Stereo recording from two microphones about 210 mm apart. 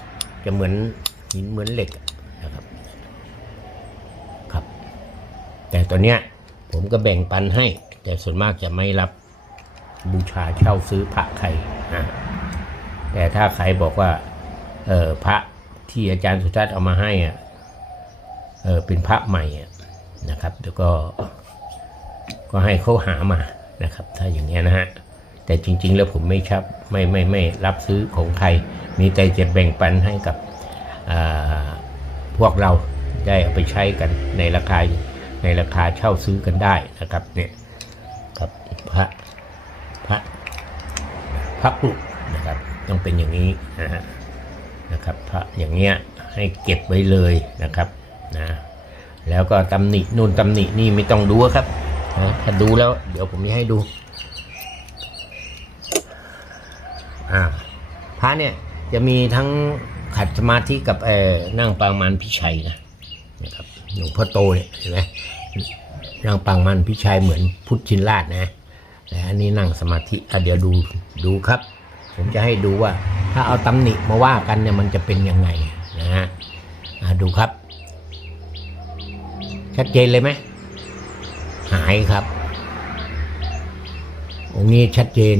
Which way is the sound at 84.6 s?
5° right (ahead or behind).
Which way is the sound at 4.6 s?
10° right (ahead or behind).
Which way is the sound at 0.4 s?
10° right (ahead or behind).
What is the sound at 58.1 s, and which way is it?
A man's voice, 15° right (ahead or behind).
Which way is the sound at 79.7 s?
5° right (ahead or behind).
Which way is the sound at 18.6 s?
5° right (ahead or behind).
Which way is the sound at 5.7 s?
10° right (ahead or behind).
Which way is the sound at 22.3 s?
5° right (ahead or behind).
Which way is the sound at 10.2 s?
10° right (ahead or behind).